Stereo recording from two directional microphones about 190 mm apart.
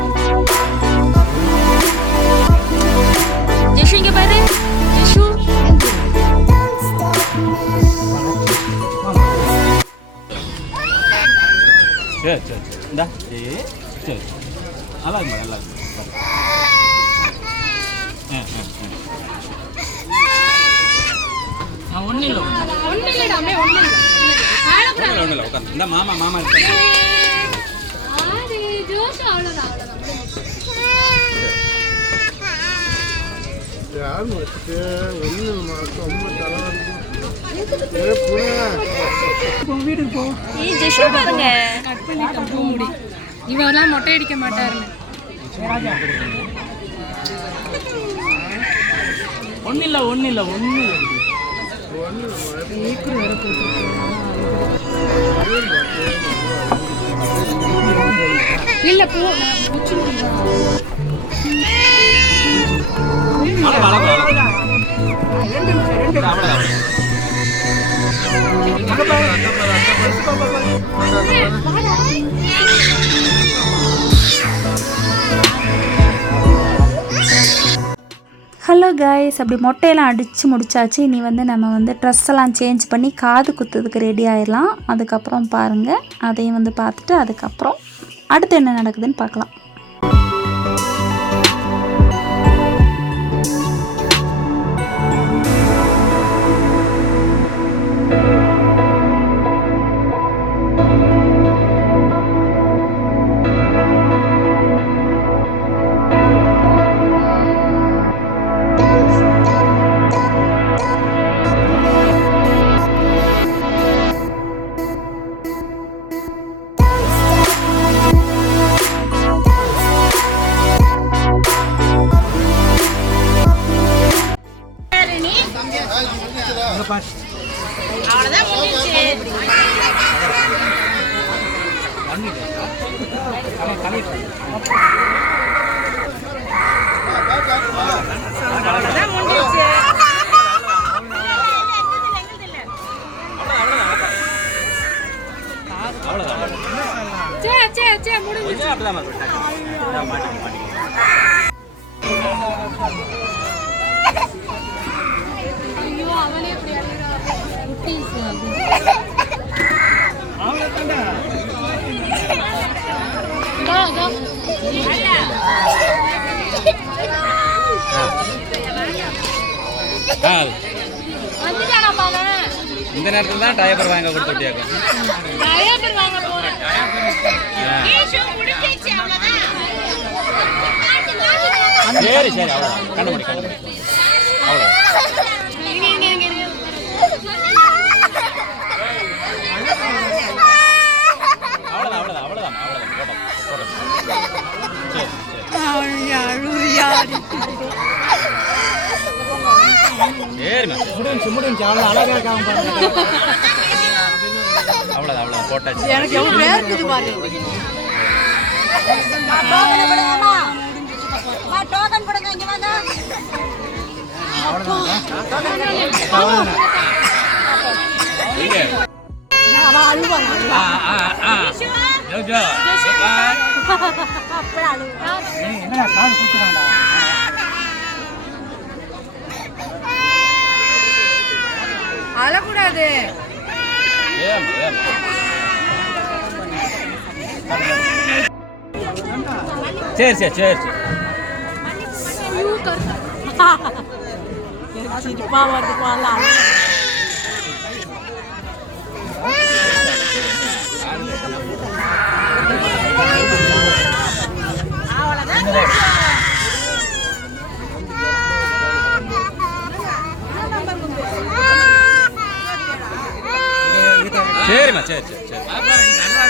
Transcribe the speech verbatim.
ஜெஷு இங்க பாரு. ஜெஷு சரி சரி இந்தா ஏ சரி நல்லா இருக்கு நல்லா இருக்கு. ஒன்றும் இல்லை ஒன்றும் இல்லைடாமே ஒன்றும் இல்லை ஒன்றும் இல்லை உட்காந்து இந்த மாமா மாமா இருக்கு ஜோஷ் அவ்வளோதான் யாரும் வச்சுட்டு ஒன்றும் ரொம்ப தலைவருக்கு வீட்டுக்கு போ. ஏய் ஜெஷு பாருங்க கட் பண்ணிட்டு போக முடியும். இவரெல்லாம் மொட்டை அடிக்க மாட்டாருன்னு ஒன்றும் இல்லை ஒன்றும் இல்லை ஒன்றும் இல்லை இல்லை போ ஹலோ கைஸ், அப்படி மொட்டையெல்லாம் அடித்து முடிச்சாச்சு. இனி வந்து நம்ம வந்து ட்ரெஸ் எல்லாம் சேஞ்ச் பண்ணி காது குத்துறதுக்கு ரெடி ஆயிடலாம். அதுக்கப்புறம் பாருங்கள், அதையும் வந்து பார்த்துட்டு அதுக்கப்புறம் அடுத்து என்ன நடக்குதுன்னு பார்க்கலாம். இந்த நேரத்தில் தான் டயப்பர் வாங்க கொடுத்துட்டியாக்க டயப்பர் வாங்க போறேன். சரி சரி அவ்வளோ கண்டுபிடி கண்டுபிடி அவ்வளோ அவ்வளோதான் அவ்வளோதான் அவ்வளோதான் அவ்வளோதான் போட்டோம் போட்டோம் சரி சரிம்மா முடிஞ்சு முடிஞ்சு அவ்வளோ அழகாக இருக்காங்க பாருங்க. அவ்வளோதான் அவ்வளோதான் போட்டாச்சு. எனக்கு எவ்வளோ பேர் இருக்குது பாரு. டோக்கன் போடுங்க இங்க வாங்க. அவ்வளோதான் அவ்வளோதான் இங்க அவ அழுவாங்க. ஆ ஆ ஆ ஜோஜோ சூப்பர் அப்படி அழுவா. என்ன கால் குத்துறான்டா. அழக்கூடாது. ஏம் ஏம் சரி சரி சரி சரி சிரிப்பா வருது போல. சரிம்மா சரி சரி சரி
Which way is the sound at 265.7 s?
10° left (ahead or behind).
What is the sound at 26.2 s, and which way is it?
Speech, 30° left (ahead or behind).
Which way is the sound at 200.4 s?
75° left (ahead or behind).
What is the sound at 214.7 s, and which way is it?
Speech, 55° left (ahead or behind).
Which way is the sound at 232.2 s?
15° left (ahead or behind).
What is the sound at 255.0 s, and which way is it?
Vehicle, 15° left (ahead or behind).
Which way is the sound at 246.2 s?
10° left (ahead or behind).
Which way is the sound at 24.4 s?
15° left (ahead or behind).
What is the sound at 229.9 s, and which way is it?
Baby cry, centre (ahead or behind).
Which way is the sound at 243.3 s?
30° left (ahead or behind).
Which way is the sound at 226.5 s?
10° left (ahead or behind).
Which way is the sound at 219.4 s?
15° left (ahead or behind).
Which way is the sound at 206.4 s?
15° left (ahead or behind).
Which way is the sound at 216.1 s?
20° left (ahead or behind).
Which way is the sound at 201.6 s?
35° left (ahead or behind).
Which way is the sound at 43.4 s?
60° left (ahead or behind).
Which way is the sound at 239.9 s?
40° left (ahead or behind).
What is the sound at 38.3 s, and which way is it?
A child's voice, 10° left (ahead or behind).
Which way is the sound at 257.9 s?
5° left (ahead or behind).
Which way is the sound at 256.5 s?
5° left (ahead or behind).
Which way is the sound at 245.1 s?
30° left (ahead or behind).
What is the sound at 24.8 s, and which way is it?
Speech, 50° left (ahead or behind).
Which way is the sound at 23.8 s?
20° left (ahead or behind).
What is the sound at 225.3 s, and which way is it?
Speech, 15° left (ahead or behind).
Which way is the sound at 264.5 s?
65° left (ahead or behind).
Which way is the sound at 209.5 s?
40° left (ahead or behind).